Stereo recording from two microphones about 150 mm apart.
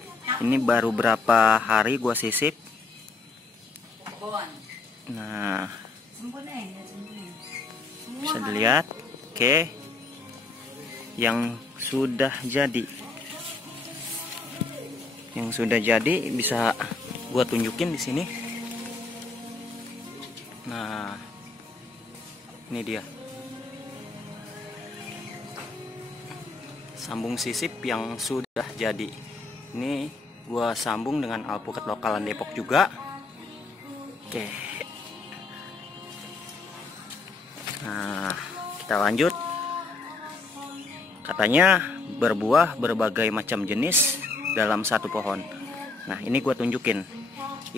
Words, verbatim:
Ini baru berapa hari gua sisip. Nah, bisa dilihat. Oke, yang sudah jadi, yang sudah jadi bisa gua tunjukin di sini. Nah, ini dia sambung sisip yang sudah jadi. Ini gua sambung dengan alpukat lokalan Depok juga. Oke. Nah, kita lanjut. Katanya berbuah berbagai macam jenis dalam satu pohon. Nah, ini gua tunjukin.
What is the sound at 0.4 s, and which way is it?
Speech, 10° right (ahead or behind).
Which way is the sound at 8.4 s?
20° right (ahead or behind).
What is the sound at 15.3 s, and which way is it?
Speech, 10° right (ahead or behind).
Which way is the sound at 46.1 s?
10° right (ahead or behind).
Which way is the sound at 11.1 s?
10° right (ahead or behind).